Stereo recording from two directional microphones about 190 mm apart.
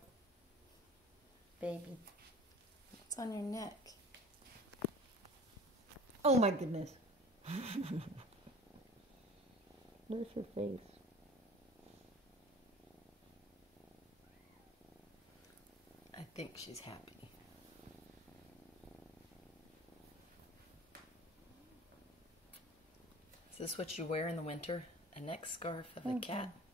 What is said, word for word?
Baby. What's on your neck? Oh my goodness. Where's her face? I think she's happy. Is this what you wear in the winter? A neck scarf of a mm-hmm. cat?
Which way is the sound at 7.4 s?
30° right (ahead or behind).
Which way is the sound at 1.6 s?
5° right (ahead or behind).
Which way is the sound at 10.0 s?
30° right (ahead or behind).